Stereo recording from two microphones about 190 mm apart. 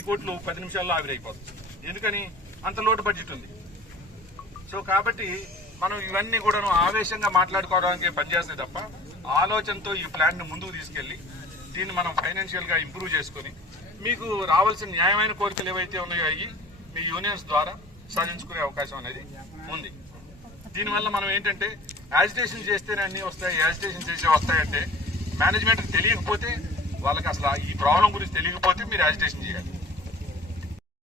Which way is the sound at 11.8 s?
15° right (ahead or behind).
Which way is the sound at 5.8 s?
10° right (ahead or behind).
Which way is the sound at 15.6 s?
20° right (ahead or behind).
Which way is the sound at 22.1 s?
15° right (ahead or behind).